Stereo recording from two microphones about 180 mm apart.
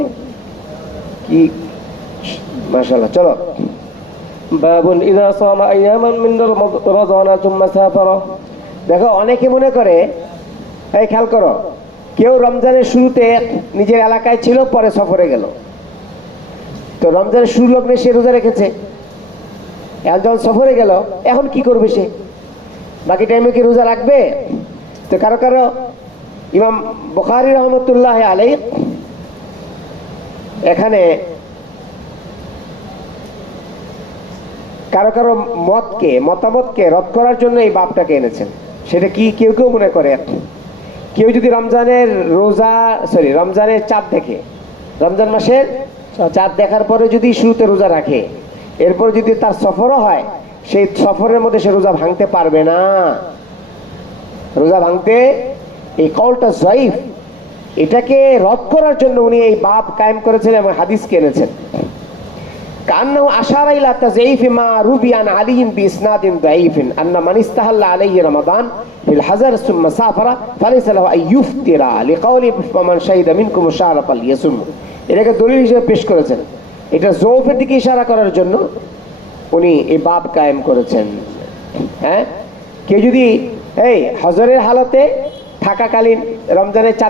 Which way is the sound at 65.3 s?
40° left (ahead or behind).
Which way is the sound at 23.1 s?
45° left (ahead or behind).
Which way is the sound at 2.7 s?
45° left (ahead or behind).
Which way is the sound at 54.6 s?
45° left (ahead or behind).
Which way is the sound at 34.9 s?
45° left (ahead or behind).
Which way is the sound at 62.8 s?
45° left (ahead or behind).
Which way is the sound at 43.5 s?
40° left (ahead or behind).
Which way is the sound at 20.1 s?
40° left (ahead or behind).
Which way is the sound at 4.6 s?
45° left (ahead or behind).